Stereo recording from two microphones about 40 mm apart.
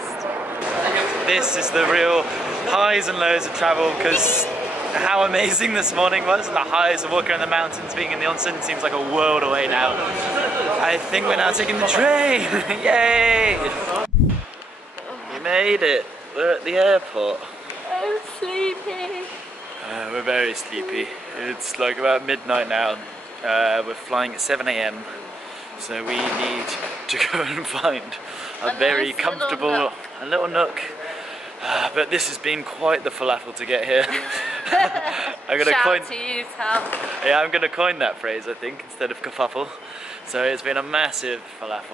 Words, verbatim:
This is the real highs and lows of travel, because how amazing this morning was. The highs of walking around the mountains, being in the onsen seems like a world away now. I think we're now taking the train. Yay! We made it. We're at the airport. I'm sleepy. Uh, we're very sleepy. It's like about midnight now. Uh, we're flying at seven A M So we need to go and find a, a very nice comfortable little nook. A little nook. Uh, but this has been quite the falafel to get here. I'm gonna Shout coin, to you, Tal. Yeah, I'm going to coin that phrase, I think, instead of kerfuffle. So it's been a massive falafel.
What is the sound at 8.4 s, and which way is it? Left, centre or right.
Speech, centre.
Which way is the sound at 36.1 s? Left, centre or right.
Left.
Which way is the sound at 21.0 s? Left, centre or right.
Centre.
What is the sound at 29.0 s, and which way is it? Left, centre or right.
Speech, centre.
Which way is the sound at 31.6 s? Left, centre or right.
Centre.